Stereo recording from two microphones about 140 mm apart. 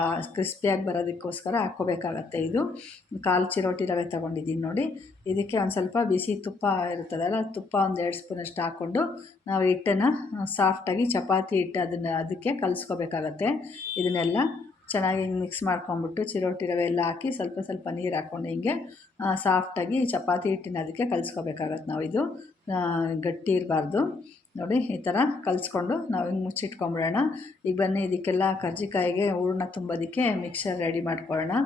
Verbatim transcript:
ಕ್ರಿಸ್ಪಿಯಾಗಿ ಬರೋದಕ್ಕೋಸ್ಕರ ಹಾಕ್ಕೋಬೇಕಾಗತ್ತೆ. ಇದು ಕಾಲು ಚಿರೋಟಿ ರವೆ ತೊಗೊಂಡಿದ್ದೀನಿ ನೋಡಿ. ಇದಕ್ಕೆ ಒಂದು ಸ್ವಲ್ಪ ಬಿಸಿ ತುಪ್ಪ ಇರ್ತದಲ್ಲ, ತುಪ್ಪ ಒಂದು ಎರಡು ಸ್ಪೂನಷ್ಟು ಹಾಕ್ಕೊಂಡು ನಾವು ಹಿಟ್ಟನ್ನು ಸಾಫ್ಟಾಗಿ ಚಪಾತಿ ಹಿಟ್ಟು ಅದನ್ನು ಅದಕ್ಕೆ ಕಲಿಸ್ಕೋಬೇಕಾಗತ್ತೆ. ಇದನ್ನೆಲ್ಲ ಚೆನ್ನಾಗಿ ಹಿಂಗೆ ಮಿಕ್ಸ್ ಮಾಡ್ಕೊಂಬಿಟ್ಟು ಚಿರೋಟಿ ರವೆ ಎಲ್ಲ ಹಾಕಿ ಸ್ವಲ್ಪ ಸ್ವಲ್ಪ ನೀರು ಹಾಕ್ಕೊಂಡು ಹಿಂಗೆ ಸಾಫ್ಟಾಗಿ ಚಪಾತಿ ಹಿಟ್ಟಿನ ಅದಕ್ಕೆ ಕಲಿಸ್ಕೋಬೇಕಾಗತ್ತೆ ನಾವು. ಇದು ಗಟ್ಟಿ ಇರಬಾರ್ದು ನೋಡಿ. ಈ ಥರ ಕಲಿಸ್ಕೊಂಡು ನಾವು ಹಿಂಗೆ ಮುಚ್ಚಿಟ್ಕೊಂಬಿಡೋಣ. ಈಗ ಬನ್ನಿ ಇದಕ್ಕೆಲ್ಲ ಕರ್ಜಿಕಾಯಿಗೆ ಹೂರಣ ತುಂಬೋದಕ್ಕೆ ಮಿಕ್ಸರ್ ರೆಡಿ ಮಾಡ್ಕೊಳ್ಳೋಣ.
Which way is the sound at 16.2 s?
15° left (ahead or behind).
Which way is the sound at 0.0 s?
15° left (ahead or behind).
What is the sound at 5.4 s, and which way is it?
A woman's voice, 20° left (ahead or behind).